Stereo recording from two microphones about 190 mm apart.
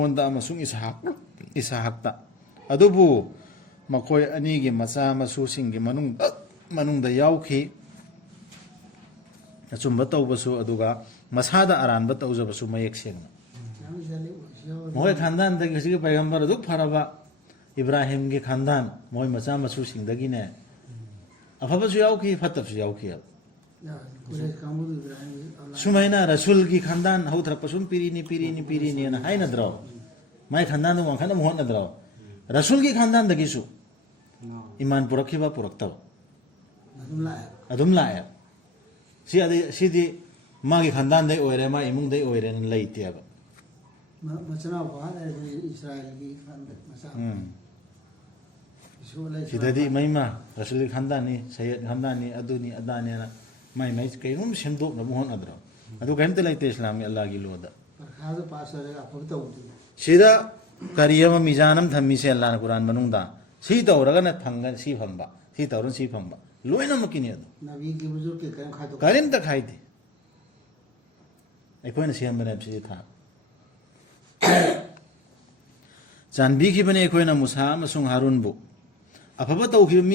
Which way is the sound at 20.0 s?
50° left (ahead or behind).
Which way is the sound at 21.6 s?
50° left (ahead or behind).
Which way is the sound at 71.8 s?
50° left (ahead or behind).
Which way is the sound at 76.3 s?
45° left (ahead or behind).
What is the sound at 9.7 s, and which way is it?
Speech, 55° left (ahead or behind).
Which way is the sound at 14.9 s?
45° left (ahead or behind).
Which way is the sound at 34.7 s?
45° left (ahead or behind).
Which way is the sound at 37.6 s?
50° left (ahead or behind).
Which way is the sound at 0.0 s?
45° left (ahead or behind).